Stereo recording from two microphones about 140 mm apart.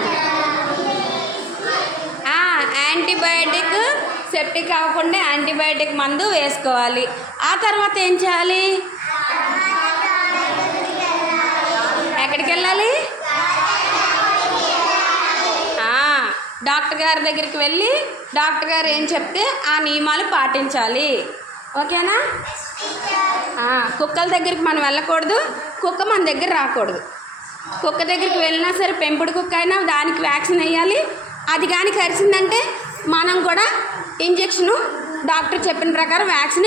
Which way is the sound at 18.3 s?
10° right (ahead or behind).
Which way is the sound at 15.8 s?
5° right (ahead or behind).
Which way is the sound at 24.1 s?
Centre (ahead or behind).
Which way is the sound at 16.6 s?
Centre (ahead or behind).